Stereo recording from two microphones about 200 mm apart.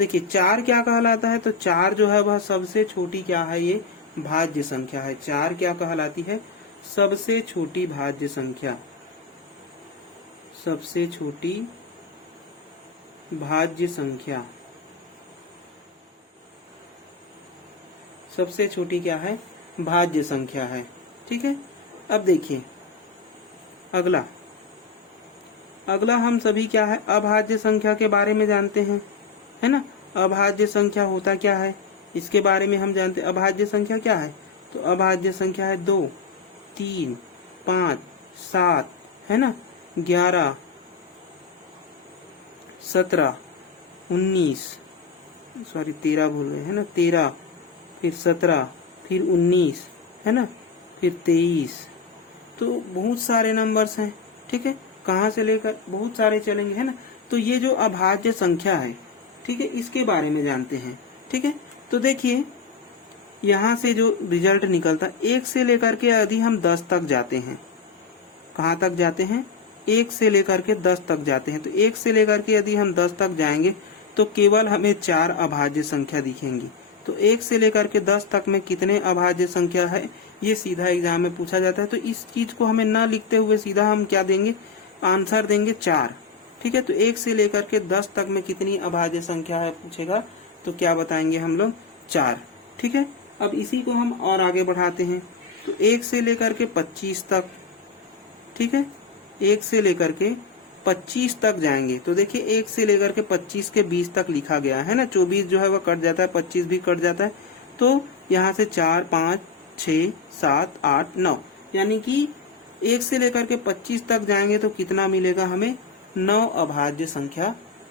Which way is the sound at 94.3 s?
55° left (ahead or behind).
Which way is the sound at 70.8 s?
55° left (ahead or behind).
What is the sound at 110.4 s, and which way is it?
Speech, 50° left (ahead or behind).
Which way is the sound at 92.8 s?
60° left (ahead or behind).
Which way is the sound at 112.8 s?
55° left (ahead or behind).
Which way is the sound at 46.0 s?
60° left (ahead or behind).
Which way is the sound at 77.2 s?
55° left (ahead or behind).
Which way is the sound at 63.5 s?
55° left (ahead or behind).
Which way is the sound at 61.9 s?
45° left (ahead or behind).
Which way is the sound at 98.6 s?
55° left (ahead or behind).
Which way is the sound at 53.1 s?
45° left (ahead or behind).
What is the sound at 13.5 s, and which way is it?
Speech, 60° left (ahead or behind).